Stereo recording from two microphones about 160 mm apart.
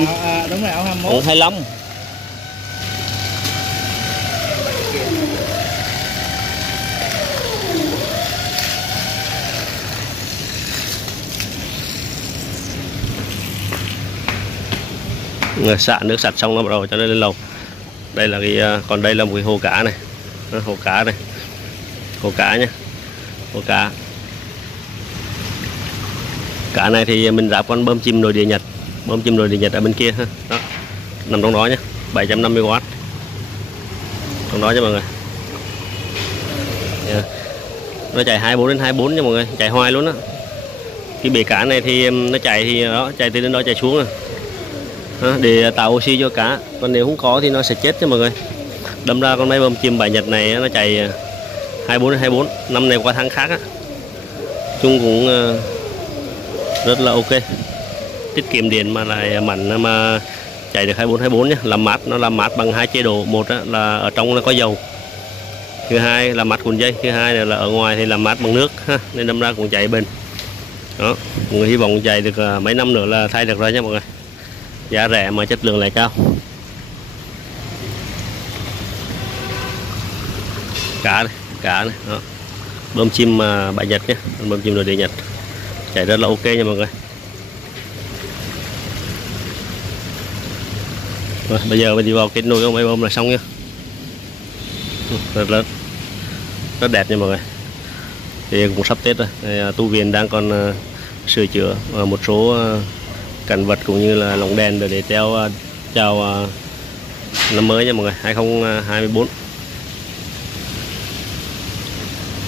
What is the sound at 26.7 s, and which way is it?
Speech, 5° right (ahead or behind).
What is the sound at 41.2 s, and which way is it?
Speech, 5° right (ahead or behind).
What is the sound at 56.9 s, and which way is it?
Speech, 30° right (ahead or behind).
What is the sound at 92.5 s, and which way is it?
Speech, 5° left (ahead or behind).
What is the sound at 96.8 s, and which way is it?
Speech, 5° right (ahead or behind).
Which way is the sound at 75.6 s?
25° right (ahead or behind).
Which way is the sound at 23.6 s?
5° right (ahead or behind).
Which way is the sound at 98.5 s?
15° right (ahead or behind).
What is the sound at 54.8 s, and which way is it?
Speech, 10° right (ahead or behind).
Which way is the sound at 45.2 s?
5° right (ahead or behind).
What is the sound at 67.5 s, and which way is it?
Speech, 5° right (ahead or behind).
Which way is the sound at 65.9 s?
5° right (ahead or behind).